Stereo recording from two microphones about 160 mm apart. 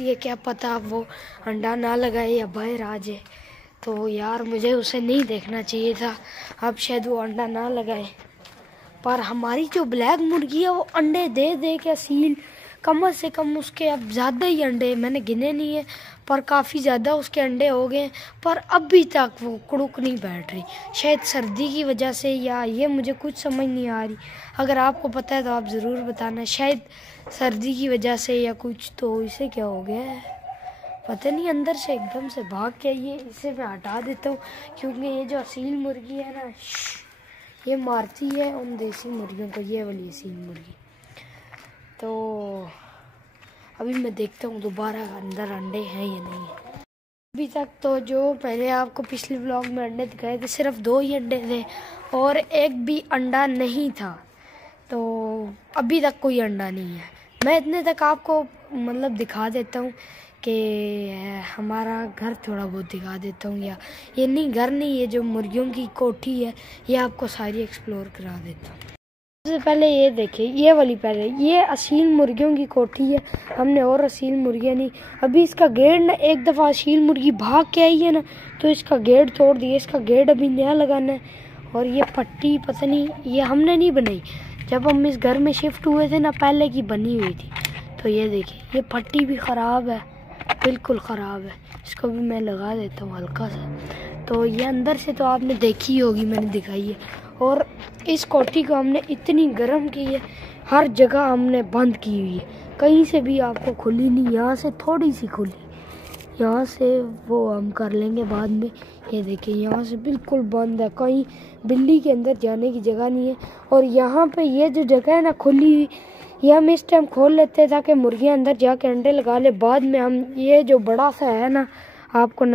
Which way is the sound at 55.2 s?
5° right (ahead or behind).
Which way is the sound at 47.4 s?
Centre (ahead or behind).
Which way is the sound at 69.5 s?
5° right (ahead or behind).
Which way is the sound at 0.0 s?
Centre (ahead or behind).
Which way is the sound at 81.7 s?
10° right (ahead or behind).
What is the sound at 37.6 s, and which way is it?
Speech, 20° left (ahead or behind).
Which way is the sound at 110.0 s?
25° right (ahead or behind).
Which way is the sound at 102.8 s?
5° right (ahead or behind).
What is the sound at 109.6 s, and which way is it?
Speech, 45° right (ahead or behind).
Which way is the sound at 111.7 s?
20° right (ahead or behind).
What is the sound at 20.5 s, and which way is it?
A woman's voice, centre (ahead or behind).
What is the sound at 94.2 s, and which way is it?
A woman's voice, 15° right (ahead or behind).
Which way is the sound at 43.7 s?
Centre (ahead or behind).